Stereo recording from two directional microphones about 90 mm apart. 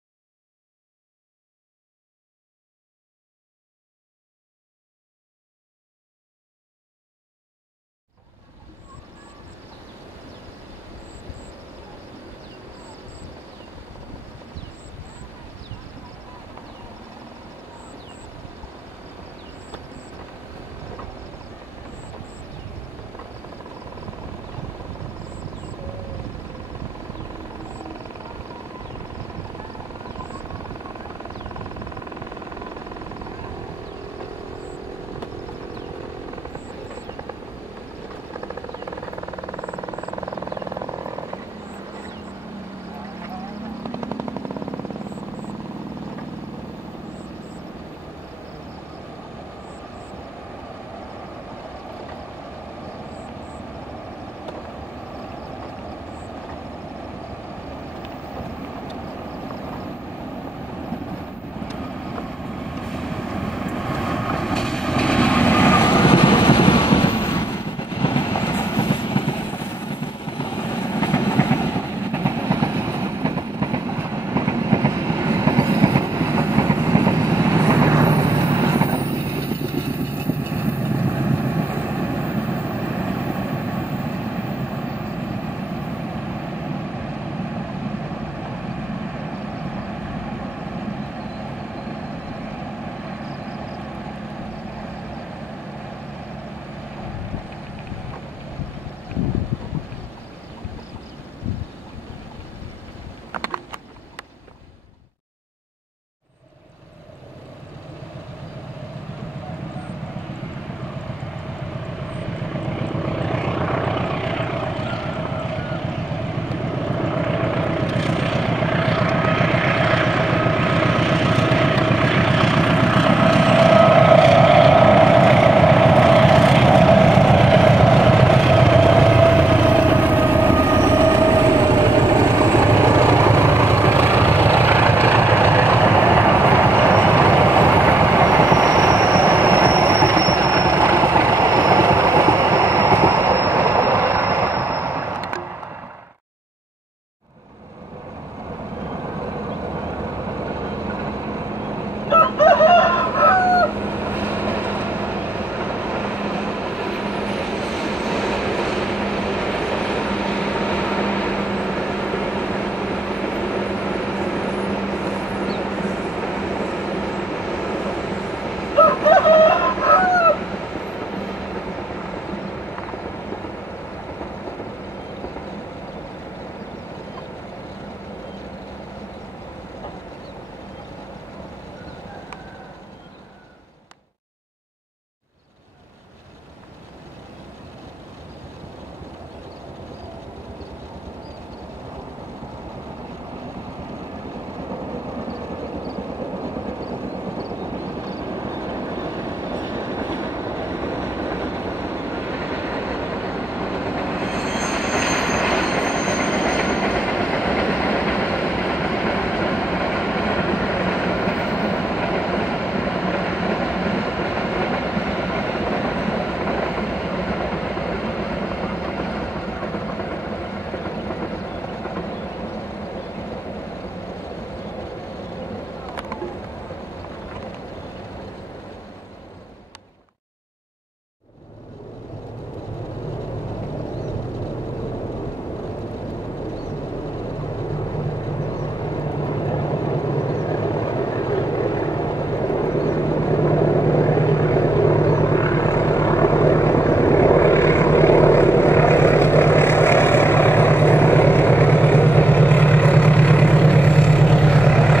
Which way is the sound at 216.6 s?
20° left (ahead or behind).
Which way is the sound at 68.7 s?
70° left (ahead or behind).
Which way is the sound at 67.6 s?
75° left (ahead or behind).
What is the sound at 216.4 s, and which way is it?
Vehicle, 20° right (ahead or behind).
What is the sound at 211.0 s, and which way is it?
Train, 15° left (ahead or behind).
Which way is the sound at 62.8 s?
5° left (ahead or behind).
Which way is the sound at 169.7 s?
30° left (ahead or behind).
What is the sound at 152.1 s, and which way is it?
Chicken, 80° left.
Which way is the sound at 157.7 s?
5° left (ahead or behind).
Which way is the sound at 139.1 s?
20° right (ahead or behind).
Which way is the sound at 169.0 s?
30° left (ahead or behind).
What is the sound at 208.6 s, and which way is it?
Vehicle, 15° left (ahead or behind).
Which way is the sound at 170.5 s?
10° left (ahead or behind).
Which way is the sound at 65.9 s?
70° left (ahead or behind).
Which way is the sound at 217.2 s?
15° left (ahead or behind).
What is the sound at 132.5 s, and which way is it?
Vehicle, 30° right (ahead or behind).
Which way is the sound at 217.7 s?
10° left (ahead or behind).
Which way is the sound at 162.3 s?
15° left (ahead or behind).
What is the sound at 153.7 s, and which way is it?
Vehicle, 25° right (ahead or behind).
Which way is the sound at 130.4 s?
25° right (ahead or behind).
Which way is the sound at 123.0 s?
5° left (ahead or behind).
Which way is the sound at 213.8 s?
20° right (ahead or behind).